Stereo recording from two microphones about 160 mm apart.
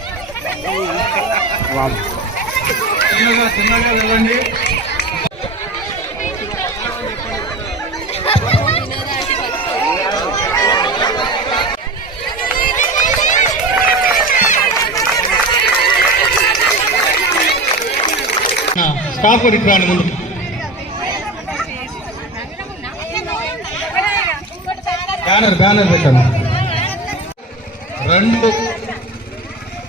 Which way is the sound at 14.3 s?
50° left (ahead or behind).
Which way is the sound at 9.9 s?
20° left (ahead or behind).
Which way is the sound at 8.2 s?
35° left (ahead or behind).